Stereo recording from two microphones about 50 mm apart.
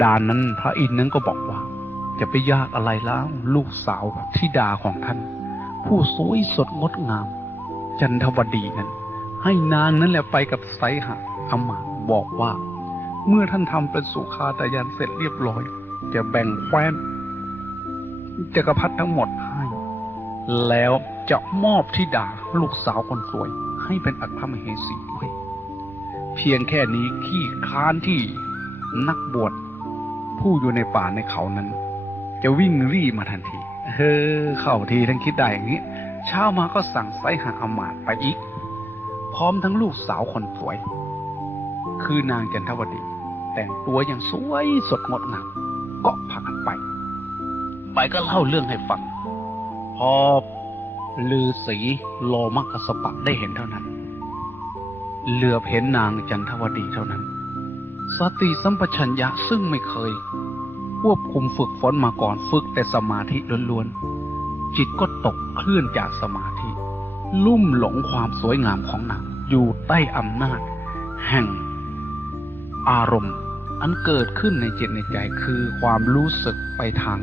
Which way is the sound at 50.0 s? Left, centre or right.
Left.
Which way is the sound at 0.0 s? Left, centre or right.
Left.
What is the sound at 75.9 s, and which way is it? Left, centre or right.
Speech, left.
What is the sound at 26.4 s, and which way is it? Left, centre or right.
Speech, left.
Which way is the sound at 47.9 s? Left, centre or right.
Left.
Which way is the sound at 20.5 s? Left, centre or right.
Left.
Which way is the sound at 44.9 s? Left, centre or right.
Left.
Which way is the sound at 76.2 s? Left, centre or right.
Left.